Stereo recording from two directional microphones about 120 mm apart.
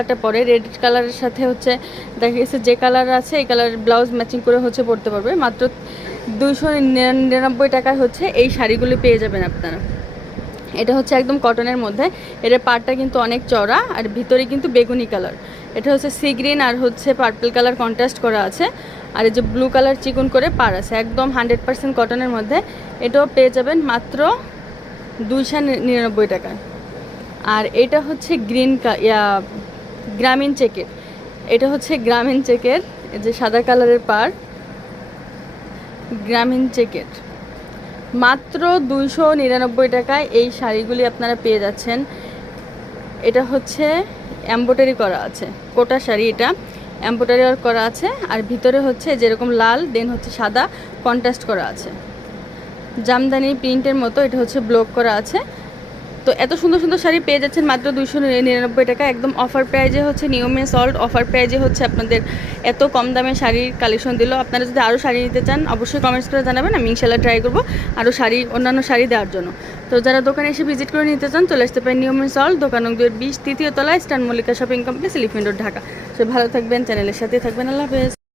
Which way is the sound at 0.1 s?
Centre (ahead or behind).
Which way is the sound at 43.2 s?
5° right (ahead or behind).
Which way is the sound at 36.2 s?
Centre (ahead or behind).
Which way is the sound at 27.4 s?
5° right (ahead or behind).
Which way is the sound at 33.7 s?
20° right (ahead or behind).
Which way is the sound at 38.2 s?
10° right (ahead or behind).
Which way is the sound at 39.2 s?
15° right (ahead or behind).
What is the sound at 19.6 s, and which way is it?
A woman's voice, centre (ahead or behind).